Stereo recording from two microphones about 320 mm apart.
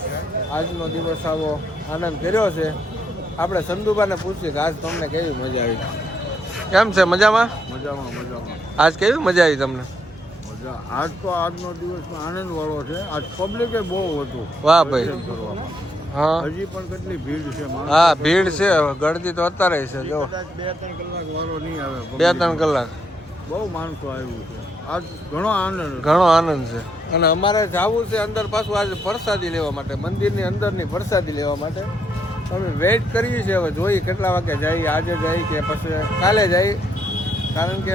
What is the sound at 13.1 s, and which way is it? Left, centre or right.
Speech, centre.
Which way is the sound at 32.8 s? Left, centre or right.
Centre.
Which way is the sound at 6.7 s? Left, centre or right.
Centre.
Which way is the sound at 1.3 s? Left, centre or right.
Centre.